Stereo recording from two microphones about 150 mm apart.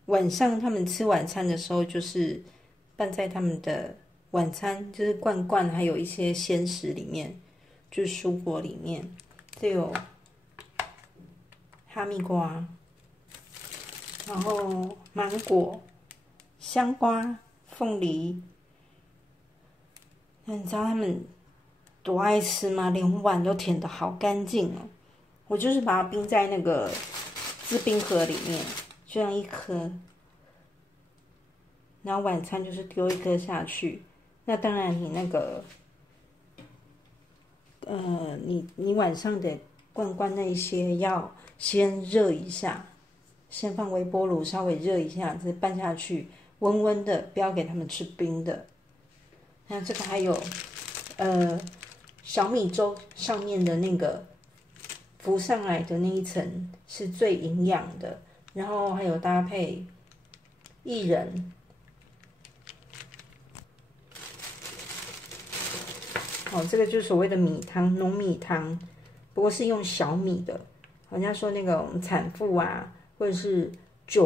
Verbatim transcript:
晚上他们吃晚餐的时候，就是拌在他们的晚餐，就是罐罐还有一些鲜食里面，就是蔬果里面，这有哈密瓜，然后芒果、香瓜、凤梨。那你知道他们多爱吃吗？连碗都舔得好干净哦。我就是把它冰在那个制冰盒里面，这样一颗，然后晚餐就是丢一颗下去。那当然，你那个，呃，你你晚上的罐罐那些要先热一下，先放微波炉稍微热一下，再拌下去，温温的，不要给他们吃冰的。那这个还有，呃，小米粥上面的那个浮上来的那一层是最营养的，然后还有搭配薏仁，哦，这个就是所谓的米汤，浓米汤，不过是用小米的。人家说那个我们产妇啊，或者是久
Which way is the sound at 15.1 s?
Centre (ahead or behind).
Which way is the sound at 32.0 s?
10° left (ahead or behind).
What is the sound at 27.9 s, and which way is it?
A woman's voice, 5° left (ahead or behind).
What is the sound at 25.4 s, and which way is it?
A woman's voice, 15° left (ahead or behind).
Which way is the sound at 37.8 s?
35° left (ahead or behind).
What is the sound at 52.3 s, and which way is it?
Speech, 10° left (ahead or behind).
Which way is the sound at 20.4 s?
5° left (ahead or behind).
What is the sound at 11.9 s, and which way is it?
A woman's voice, 5° left (ahead or behind).